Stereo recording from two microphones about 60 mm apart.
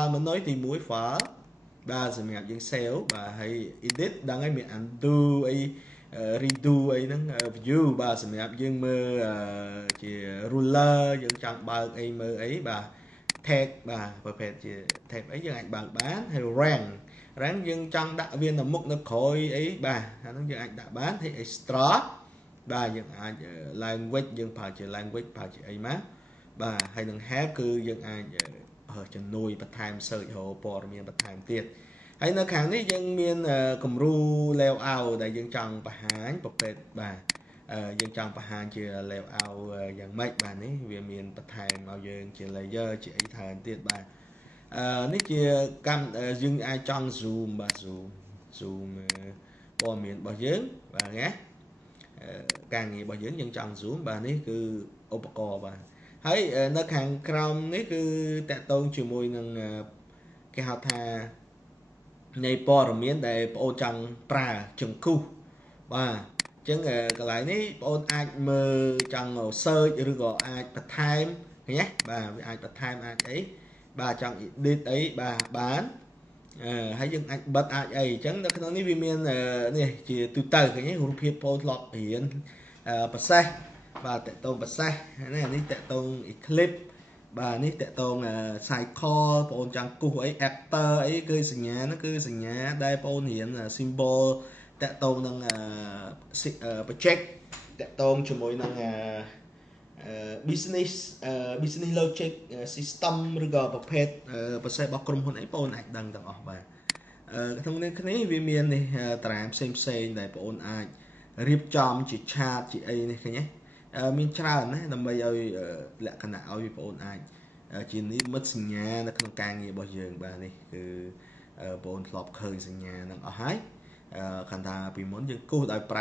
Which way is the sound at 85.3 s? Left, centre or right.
Left.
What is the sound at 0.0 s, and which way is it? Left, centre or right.
Speech, centre.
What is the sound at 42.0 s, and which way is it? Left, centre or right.
Speech, centre.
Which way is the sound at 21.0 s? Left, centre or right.
Centre.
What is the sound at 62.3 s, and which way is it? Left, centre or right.
Speech, left.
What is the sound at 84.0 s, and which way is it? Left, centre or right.
Speech, centre.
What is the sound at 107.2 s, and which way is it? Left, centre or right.
A man's voice, left.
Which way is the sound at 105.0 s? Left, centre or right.
Left.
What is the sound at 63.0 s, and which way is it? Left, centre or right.
Speech, left.